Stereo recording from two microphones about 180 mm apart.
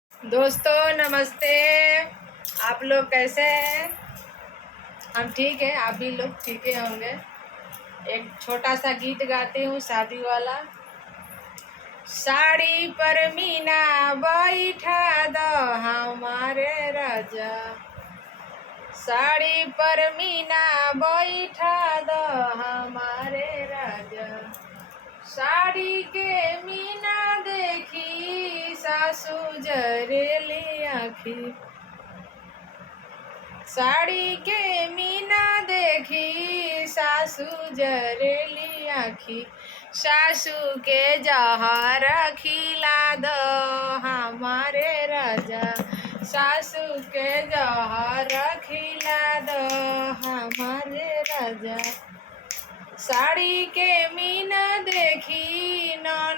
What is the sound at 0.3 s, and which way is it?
Child singing, 20° right (ahead or behind).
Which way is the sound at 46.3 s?
20° right (ahead or behind).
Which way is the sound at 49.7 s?
15° right (ahead or behind).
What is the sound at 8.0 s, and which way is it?
Child singing, 15° right (ahead or behind).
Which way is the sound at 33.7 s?
20° right (ahead or behind).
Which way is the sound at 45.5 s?
20° right (ahead or behind).